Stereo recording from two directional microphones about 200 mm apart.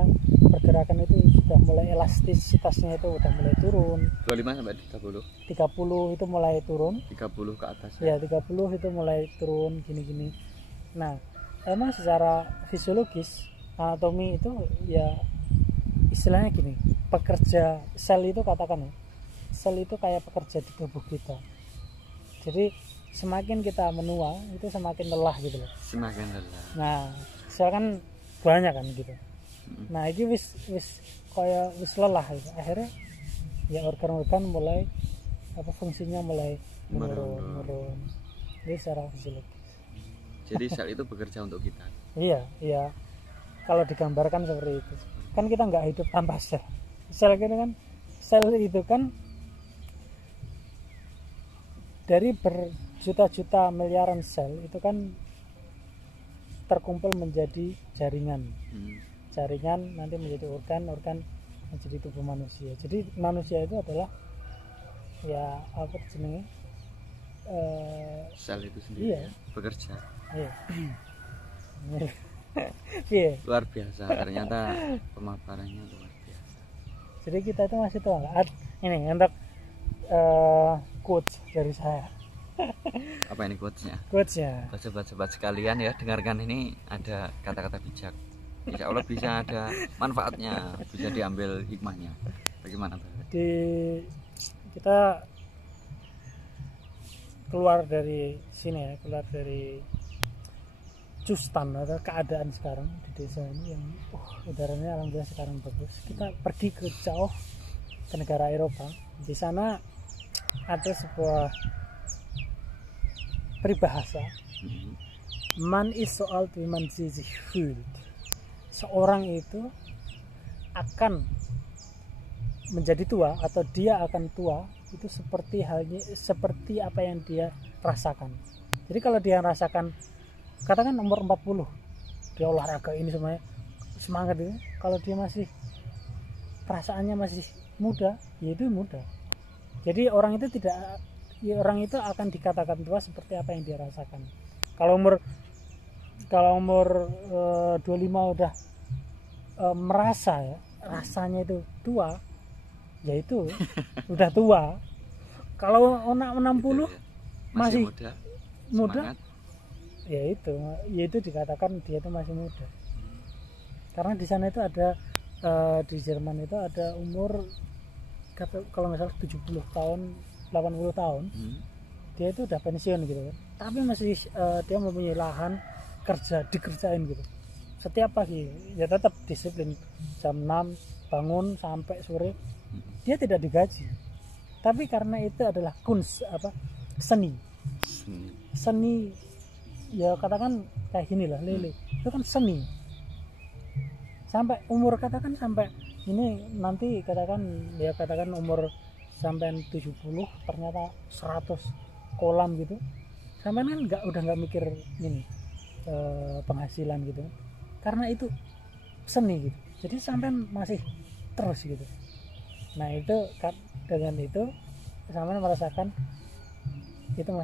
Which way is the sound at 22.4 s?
10° left (ahead or behind).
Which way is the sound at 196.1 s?
10° left (ahead or behind).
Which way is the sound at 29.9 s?
10° left (ahead or behind).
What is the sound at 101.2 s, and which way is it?
Speech, 10° left (ahead or behind).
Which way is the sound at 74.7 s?
10° left (ahead or behind).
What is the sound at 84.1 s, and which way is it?
Speech, 15° left (ahead or behind).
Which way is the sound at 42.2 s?
15° left (ahead or behind).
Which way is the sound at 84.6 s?
5° right (ahead or behind).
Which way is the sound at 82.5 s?
10° left (ahead or behind).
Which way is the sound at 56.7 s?
10° left (ahead or behind).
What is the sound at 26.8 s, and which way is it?
Speech, 15° left (ahead or behind).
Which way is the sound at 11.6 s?
10° left (ahead or behind).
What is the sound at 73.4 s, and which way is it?
Speech, 5° right (ahead or behind).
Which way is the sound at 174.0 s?
10° left (ahead or behind).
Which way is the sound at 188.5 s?
10° left (ahead or behind).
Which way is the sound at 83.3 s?
5° right (ahead or behind).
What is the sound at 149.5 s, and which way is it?
A woman's voice, 10° left (ahead or behind).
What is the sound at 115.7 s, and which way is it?
Speech, 10° left (ahead or behind).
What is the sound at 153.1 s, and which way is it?
Speech, 10° left (ahead or behind).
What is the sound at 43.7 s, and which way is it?
Speech, 10° left (ahead or behind).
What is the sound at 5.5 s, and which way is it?
Speech, 10° left (ahead or behind).